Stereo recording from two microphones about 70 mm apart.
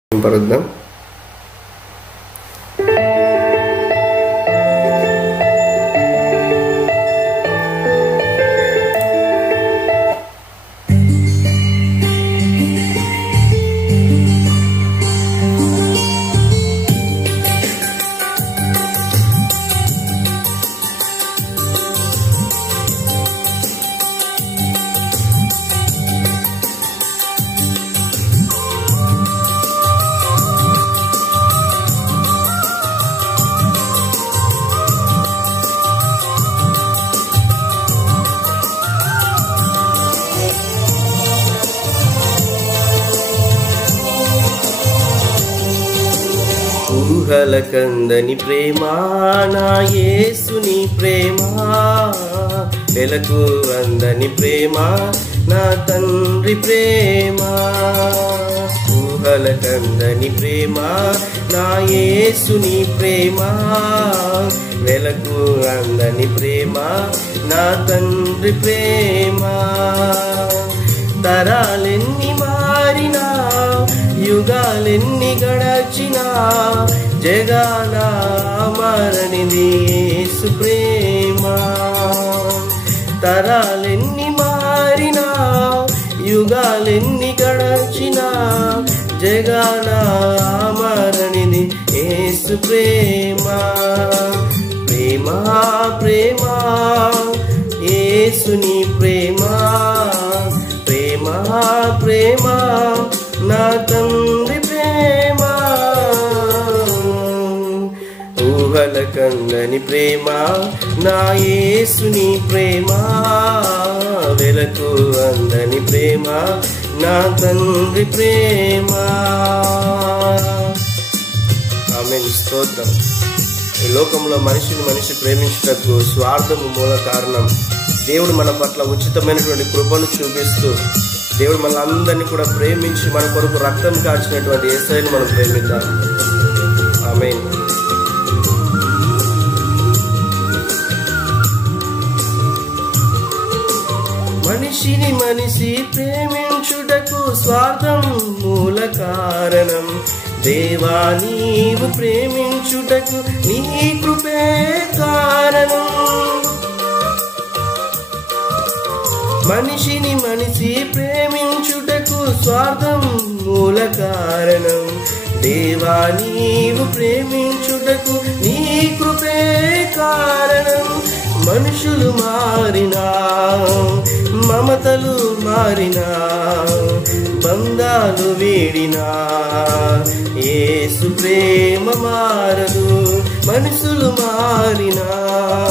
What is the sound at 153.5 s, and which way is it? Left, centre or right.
Music, centre.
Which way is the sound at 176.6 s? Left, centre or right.
Right.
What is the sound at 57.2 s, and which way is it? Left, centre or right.
Speech, right.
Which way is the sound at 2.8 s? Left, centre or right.
Right.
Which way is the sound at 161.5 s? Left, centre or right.
Right.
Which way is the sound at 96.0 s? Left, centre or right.
Centre.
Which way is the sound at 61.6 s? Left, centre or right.
Centre.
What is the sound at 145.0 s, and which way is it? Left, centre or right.
Music, centre.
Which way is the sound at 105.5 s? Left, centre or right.
Right.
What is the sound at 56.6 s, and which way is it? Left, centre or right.
Music, centre.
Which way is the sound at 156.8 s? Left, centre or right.
Right.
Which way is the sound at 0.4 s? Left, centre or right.
Centre.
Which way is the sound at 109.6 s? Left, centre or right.
Centre.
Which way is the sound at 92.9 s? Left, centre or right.
Centre.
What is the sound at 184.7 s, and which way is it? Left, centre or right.
Music, right.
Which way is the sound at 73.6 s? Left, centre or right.
Right.